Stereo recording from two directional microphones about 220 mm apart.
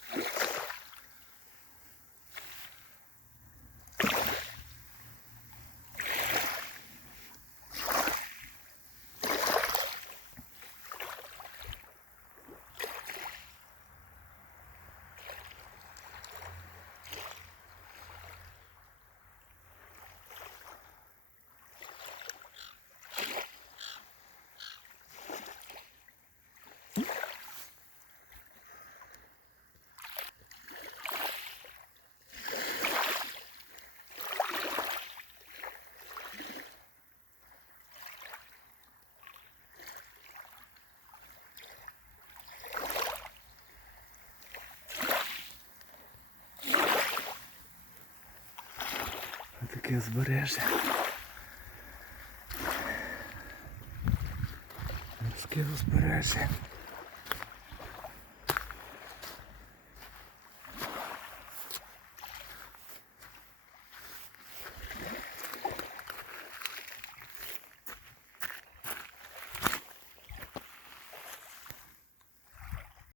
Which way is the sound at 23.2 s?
35° right (ahead or behind).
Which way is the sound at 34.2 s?
15° left (ahead or behind).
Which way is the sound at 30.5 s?
45° left (ahead or behind).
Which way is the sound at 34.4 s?
Centre (ahead or behind).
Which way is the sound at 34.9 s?
30° right (ahead or behind).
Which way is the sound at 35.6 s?
40° right (ahead or behind).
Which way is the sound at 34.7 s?
15° right (ahead or behind).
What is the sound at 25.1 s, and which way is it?
Boat, 30° left (ahead or behind).